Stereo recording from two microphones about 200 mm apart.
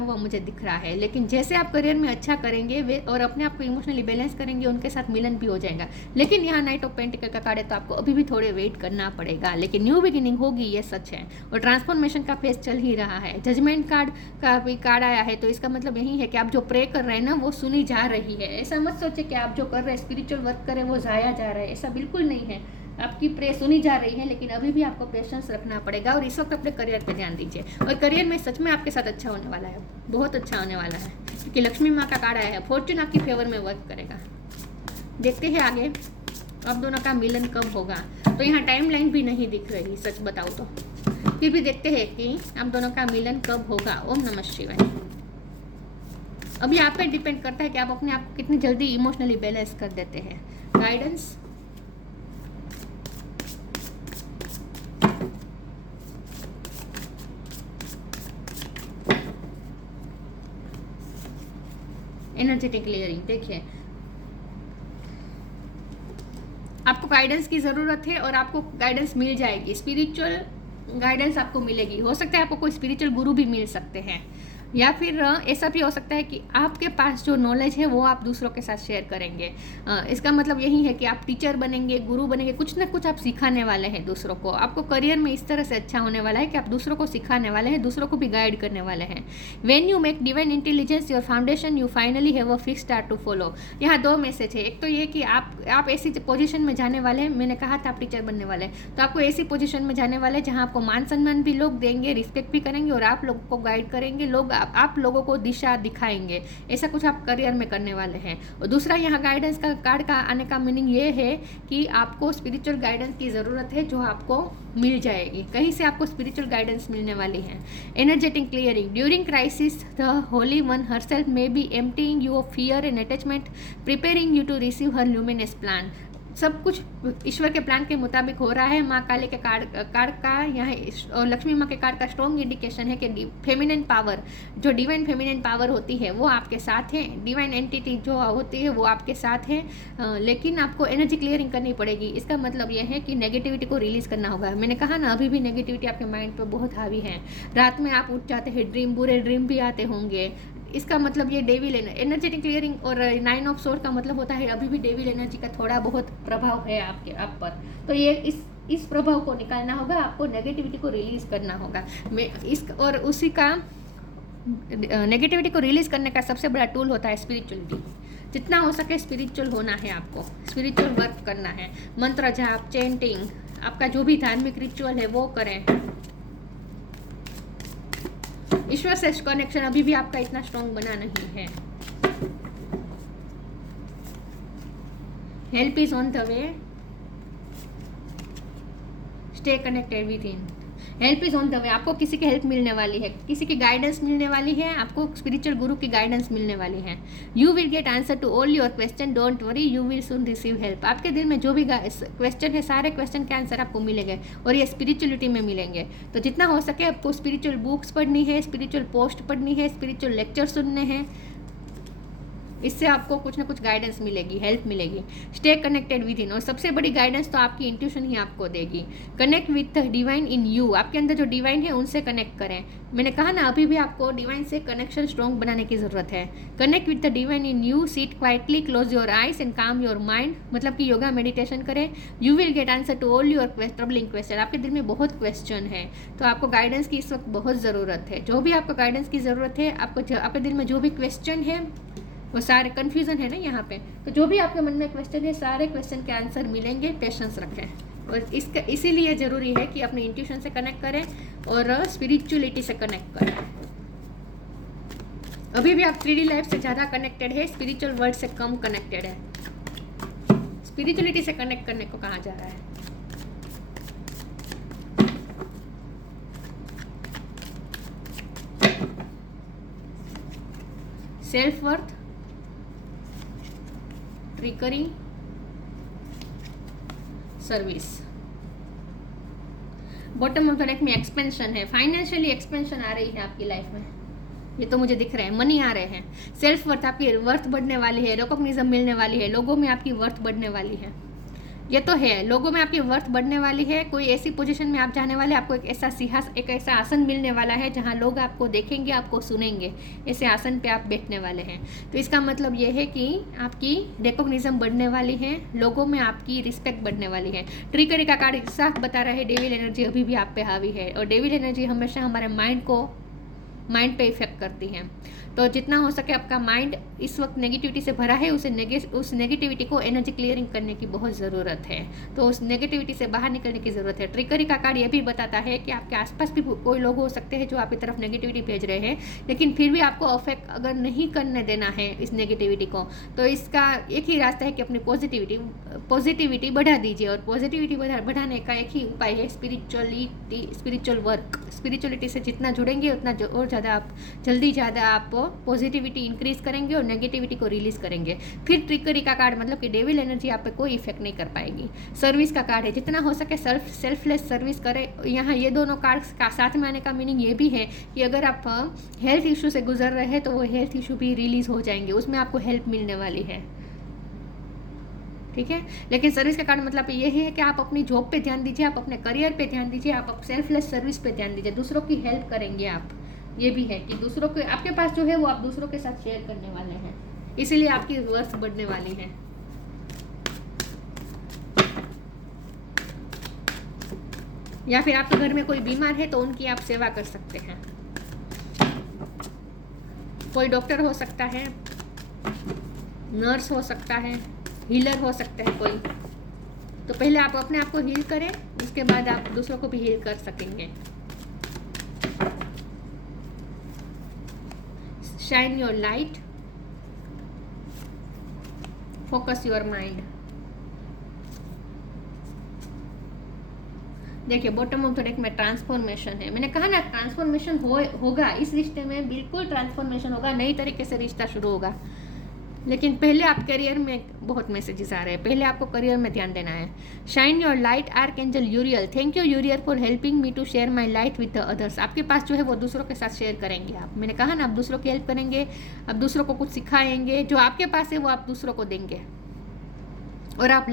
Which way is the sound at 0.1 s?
55° left (ahead or behind).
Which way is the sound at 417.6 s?
45° left (ahead or behind).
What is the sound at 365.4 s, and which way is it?
A woman's voice, 55° left (ahead or behind).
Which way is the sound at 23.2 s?
40° left (ahead or behind).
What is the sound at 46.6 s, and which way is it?
A woman's voice, 60° left (ahead or behind).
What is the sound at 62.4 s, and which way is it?
A woman's voice, 55° left (ahead or behind).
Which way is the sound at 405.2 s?
55° left (ahead or behind).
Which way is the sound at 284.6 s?
60° left (ahead or behind).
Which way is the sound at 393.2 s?
60° left (ahead or behind).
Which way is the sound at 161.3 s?
55° left (ahead or behind).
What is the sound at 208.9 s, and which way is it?
A woman's voice, 60° left (ahead or behind).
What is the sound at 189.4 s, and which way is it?
A woman's voice, 55° left (ahead or behind).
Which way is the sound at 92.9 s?
55° left (ahead or behind).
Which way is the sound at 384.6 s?
60° left (ahead or behind).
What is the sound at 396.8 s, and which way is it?
A woman's voice, 60° left (ahead or behind).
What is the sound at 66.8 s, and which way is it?
A woman's voice, 60° left (ahead or behind).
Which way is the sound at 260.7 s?
60° left (ahead or behind).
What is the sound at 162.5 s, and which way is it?
A woman's voice, 60° left (ahead or behind).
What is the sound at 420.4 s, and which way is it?
A woman's voice, 55° left (ahead or behind).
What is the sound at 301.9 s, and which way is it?
A woman's voice, 55° left (ahead or behind).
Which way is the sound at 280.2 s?
50° left (ahead or behind).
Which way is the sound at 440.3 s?
55° left (ahead or behind).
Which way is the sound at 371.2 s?
50° left (ahead or behind).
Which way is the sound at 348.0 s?
55° left (ahead or behind).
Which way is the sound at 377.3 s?
60° left (ahead or behind).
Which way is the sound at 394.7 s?
60° left (ahead or behind).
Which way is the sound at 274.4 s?
55° left (ahead or behind).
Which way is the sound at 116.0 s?
55° left (ahead or behind).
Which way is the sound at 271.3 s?
55° left (ahead or behind).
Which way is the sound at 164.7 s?
55° left (ahead or behind).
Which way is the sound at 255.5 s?
60° left (ahead or behind).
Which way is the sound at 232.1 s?
55° left (ahead or behind).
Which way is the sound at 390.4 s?
60° left (ahead or behind).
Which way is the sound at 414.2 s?
55° left (ahead or behind).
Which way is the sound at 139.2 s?
55° left (ahead or behind).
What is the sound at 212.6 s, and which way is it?
A woman's voice, 55° left (ahead or behind).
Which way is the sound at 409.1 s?
55° left (ahead or behind).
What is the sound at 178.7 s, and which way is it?
A woman's voice, 60° left (ahead or behind).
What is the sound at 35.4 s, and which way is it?
A woman's voice, 60° left (ahead or behind).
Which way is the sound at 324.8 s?
55° left (ahead or behind).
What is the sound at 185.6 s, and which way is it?
A woman's voice, 55° left (ahead or behind).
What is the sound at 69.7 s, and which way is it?
A woman's voice, 60° left (ahead or behind).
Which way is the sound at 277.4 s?
55° left (ahead or behind).